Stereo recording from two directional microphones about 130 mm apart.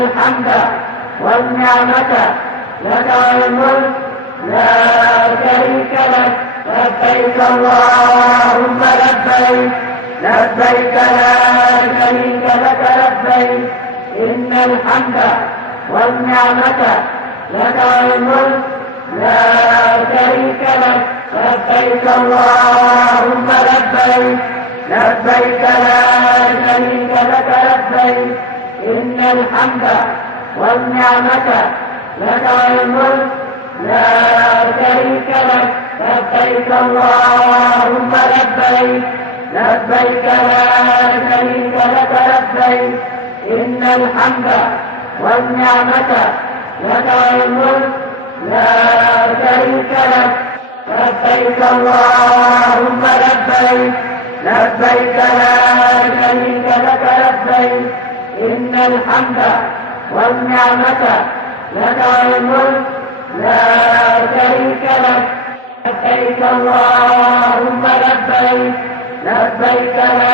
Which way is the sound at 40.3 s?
40° left (ahead or behind).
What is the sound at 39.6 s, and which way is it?
Mantra, 25° left (ahead or behind).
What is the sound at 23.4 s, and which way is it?
Mantra, 40° left (ahead or behind).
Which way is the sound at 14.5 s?
45° left (ahead or behind).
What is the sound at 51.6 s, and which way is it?
Chant, 30° left (ahead or behind).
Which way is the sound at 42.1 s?
35° left (ahead or behind).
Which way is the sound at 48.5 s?
35° left (ahead or behind).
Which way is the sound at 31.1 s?
40° left (ahead or behind).